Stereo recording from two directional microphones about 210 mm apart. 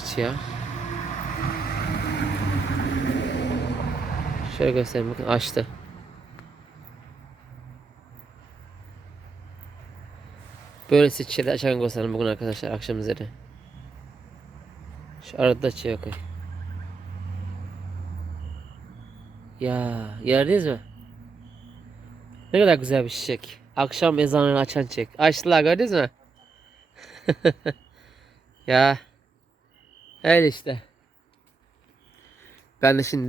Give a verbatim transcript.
Siyah. Şöyle göstereyim, bakın açtı. Böylesi çiçeği açarken göstereyim bugün arkadaşlar, akşam üzeri. Şu arada çiçeği bakın. Ya gördünüz mü? Ne kadar güzel bir çiçek. Akşam ezanını açan çiçek. Açtılar, gördünüz mü? Ya öyle işte. Ben de şimdi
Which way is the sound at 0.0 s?
Centre (ahead or behind).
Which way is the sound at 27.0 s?
Centre (ahead or behind).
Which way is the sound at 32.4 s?
15° left (ahead or behind).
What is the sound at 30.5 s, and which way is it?
Speech, 25° left (ahead or behind).